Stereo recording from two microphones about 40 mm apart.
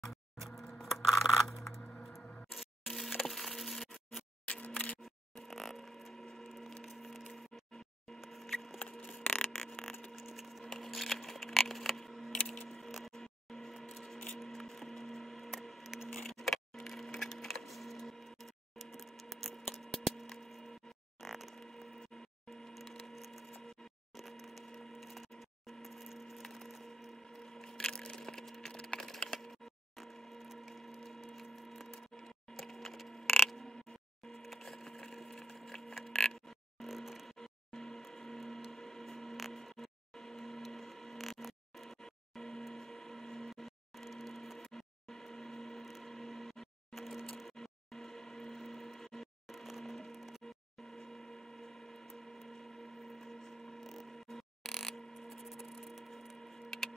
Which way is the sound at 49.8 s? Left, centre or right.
Centre.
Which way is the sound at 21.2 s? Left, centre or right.
Centre.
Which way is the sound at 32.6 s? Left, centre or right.
Centre.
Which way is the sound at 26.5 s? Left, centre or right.
Centre.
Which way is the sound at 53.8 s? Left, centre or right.
Centre.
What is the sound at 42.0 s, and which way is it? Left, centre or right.
Vehicle, centre.